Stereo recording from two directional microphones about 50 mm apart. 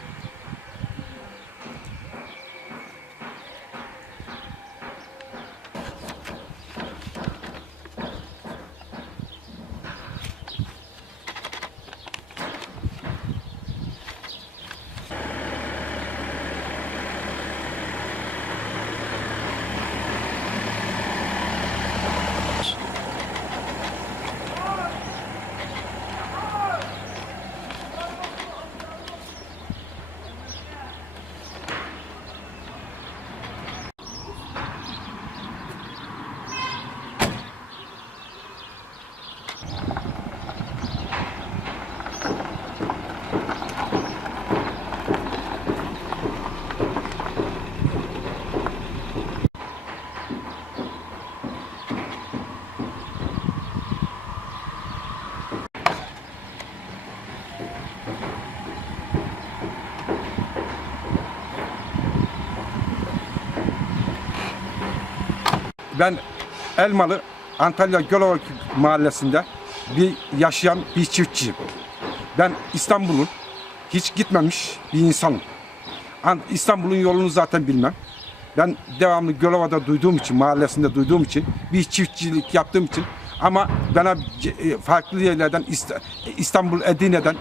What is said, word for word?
Ben Elmalı Antalya Gölova Mahallesi'nde bir yaşayan bir çiftçiyim. Ben İstanbul'un hiç gitmemiş bir insanım. İstanbul'un yolunu zaten bilmem. Ben devamlı Gölova'da duyduğum için, mahallesinde duyduğum için, bir çiftçilik yaptığım için, ama bana farklı yerlerden, İstanbul, Edirne'den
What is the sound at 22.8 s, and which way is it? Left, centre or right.
Vehicle, right.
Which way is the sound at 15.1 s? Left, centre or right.
Left.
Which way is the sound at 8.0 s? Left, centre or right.
Right.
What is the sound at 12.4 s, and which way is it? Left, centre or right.
Walk, right.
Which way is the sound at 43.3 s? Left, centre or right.
Centre.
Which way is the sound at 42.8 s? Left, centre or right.
Centre.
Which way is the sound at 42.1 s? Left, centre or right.
Right.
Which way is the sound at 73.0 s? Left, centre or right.
Centre.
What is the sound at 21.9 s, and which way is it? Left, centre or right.
Vehicle, left.